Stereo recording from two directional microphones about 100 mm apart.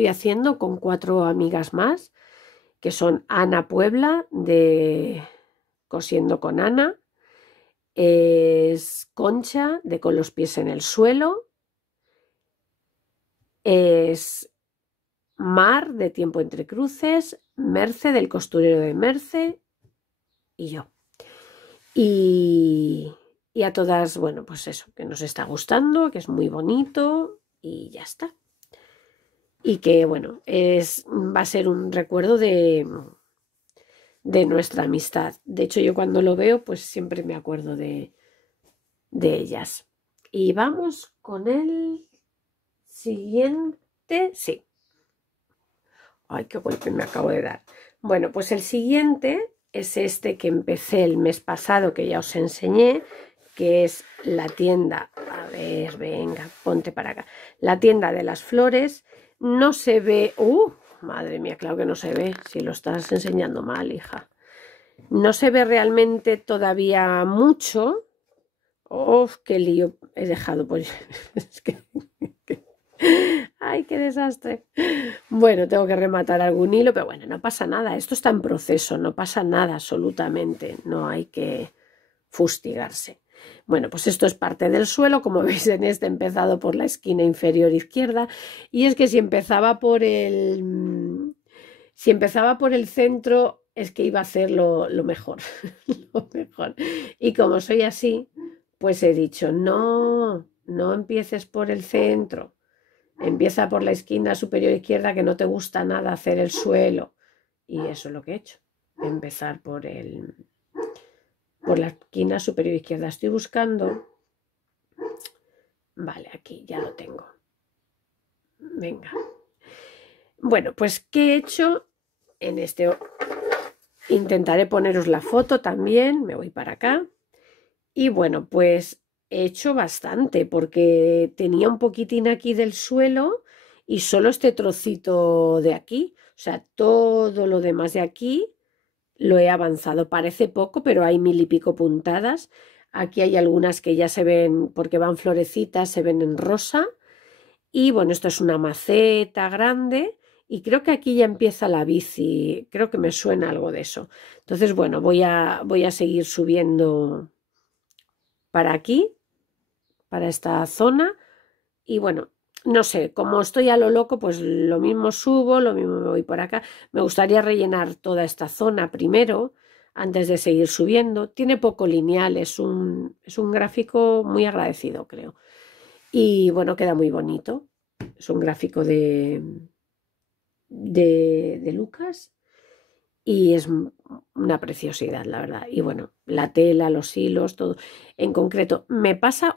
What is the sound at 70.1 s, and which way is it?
Speech, 30° left (ahead or behind).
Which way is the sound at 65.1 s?
40° left (ahead or behind).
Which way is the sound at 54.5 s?
25° left (ahead or behind).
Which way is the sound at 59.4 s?
15° left (ahead or behind).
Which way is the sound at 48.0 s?
20° left (ahead or behind).